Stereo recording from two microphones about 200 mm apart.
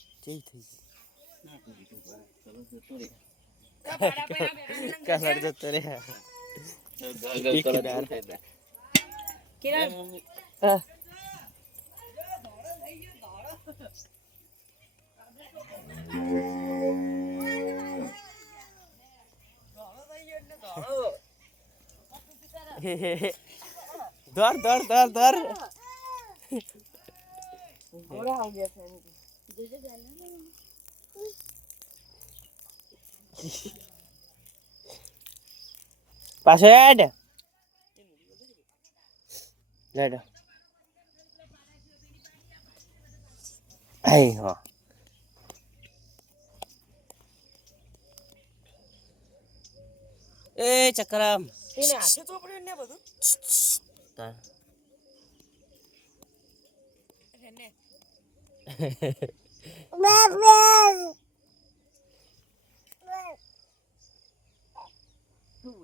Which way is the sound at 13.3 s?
35° right (ahead or behind).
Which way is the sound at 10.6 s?
20° right (ahead or behind).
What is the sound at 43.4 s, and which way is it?
Music, 5° left (ahead or behind).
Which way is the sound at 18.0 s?
20° left (ahead or behind).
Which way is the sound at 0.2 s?
20° left (ahead or behind).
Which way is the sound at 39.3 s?
15° right (ahead or behind).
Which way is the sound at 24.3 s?
10° left (ahead or behind).